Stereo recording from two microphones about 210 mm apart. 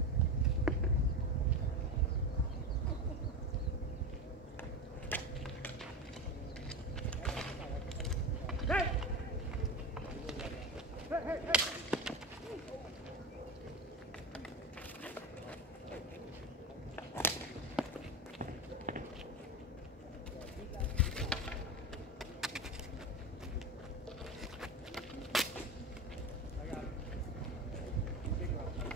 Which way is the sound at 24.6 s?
Centre (ahead or behind).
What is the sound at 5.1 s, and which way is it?
Mechanisms, 10° left (ahead or behind).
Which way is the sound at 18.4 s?
40° right (ahead or behind).